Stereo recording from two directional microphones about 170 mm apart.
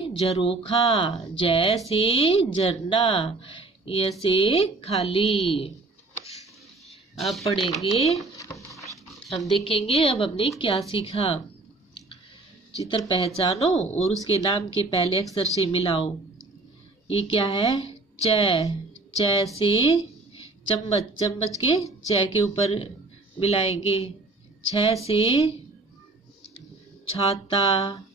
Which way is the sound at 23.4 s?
35° left (ahead or behind).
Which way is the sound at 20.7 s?
35° left (ahead or behind).